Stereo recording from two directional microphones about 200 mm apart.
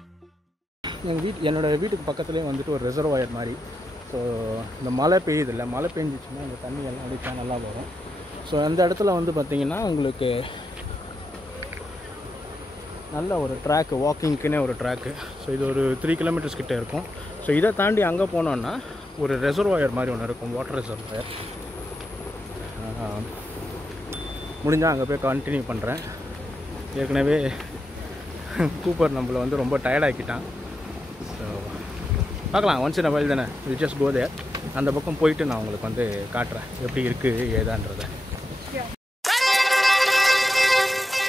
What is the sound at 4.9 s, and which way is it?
Speech, 20° right (ahead or behind).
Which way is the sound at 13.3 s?
15° left (ahead or behind).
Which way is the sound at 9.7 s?
15° left (ahead or behind).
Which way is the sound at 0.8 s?
25° right (ahead or behind).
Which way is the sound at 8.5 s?
20° right (ahead or behind).